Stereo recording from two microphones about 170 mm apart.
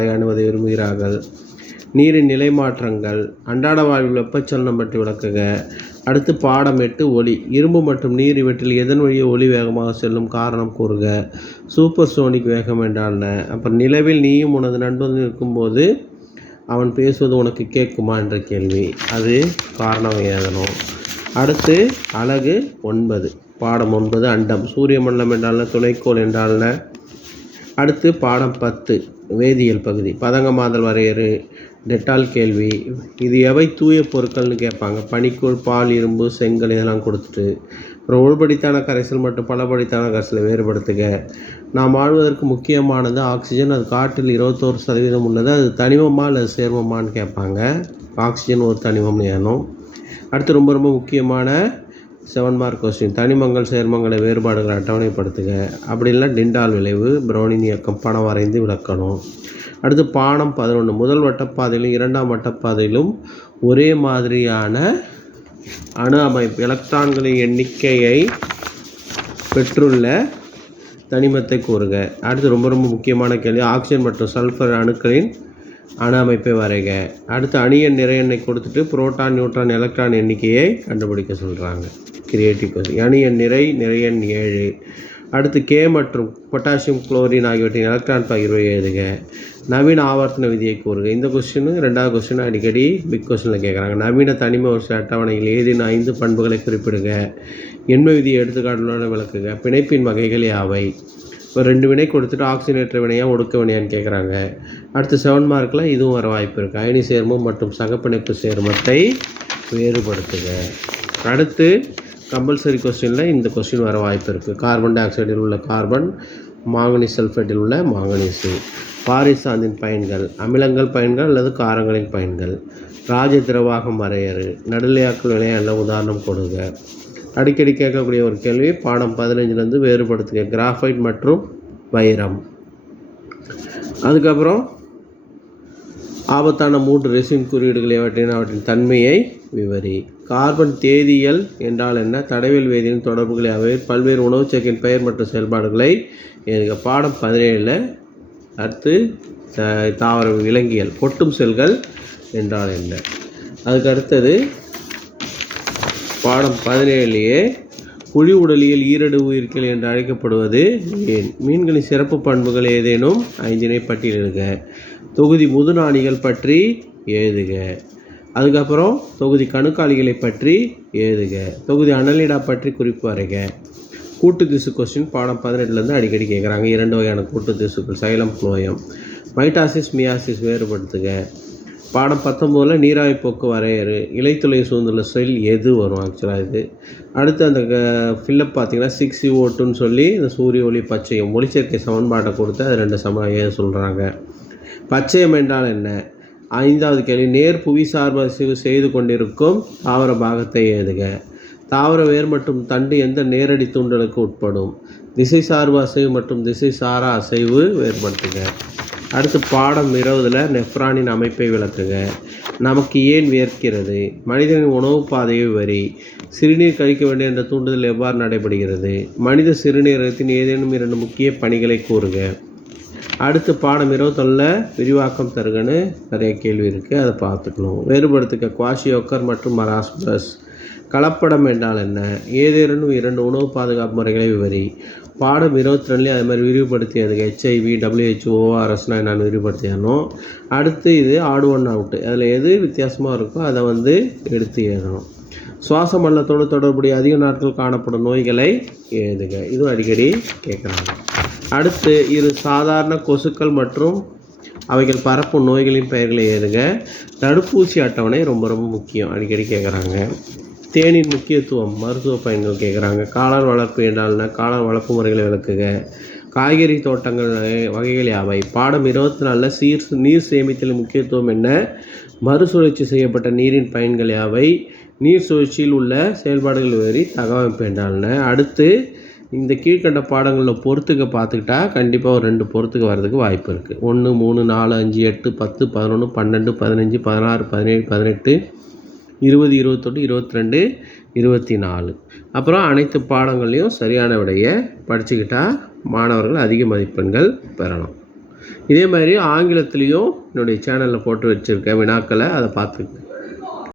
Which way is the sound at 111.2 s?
10° left (ahead or behind).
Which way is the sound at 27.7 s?
15° left (ahead or behind).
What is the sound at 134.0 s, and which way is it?
Speech, 10° left (ahead or behind).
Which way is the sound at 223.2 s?
15° left (ahead or behind).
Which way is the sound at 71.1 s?
15° left (ahead or behind).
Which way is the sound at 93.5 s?
15° left (ahead or behind).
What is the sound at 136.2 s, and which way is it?
Speech, 20° left (ahead or behind).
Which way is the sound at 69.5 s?
5° right (ahead or behind).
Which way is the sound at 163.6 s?
15° left (ahead or behind).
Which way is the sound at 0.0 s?
15° left (ahead or behind).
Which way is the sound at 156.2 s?
10° left (ahead or behind).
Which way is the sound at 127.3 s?
15° left (ahead or behind).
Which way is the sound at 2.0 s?
15° left (ahead or behind).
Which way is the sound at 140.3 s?
15° left (ahead or behind).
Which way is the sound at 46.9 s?
15° left (ahead or behind).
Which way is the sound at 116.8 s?
20° left (ahead or behind).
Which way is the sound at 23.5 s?
15° left (ahead or behind).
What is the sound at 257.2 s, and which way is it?
Speech, 10° left (ahead or behind).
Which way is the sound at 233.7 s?
15° left (ahead or behind).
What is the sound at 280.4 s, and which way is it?
Speech, 15° left (ahead or behind).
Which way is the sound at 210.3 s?
15° left (ahead or behind).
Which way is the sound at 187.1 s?
15° left (ahead or behind).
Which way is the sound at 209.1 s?
15° left (ahead or behind).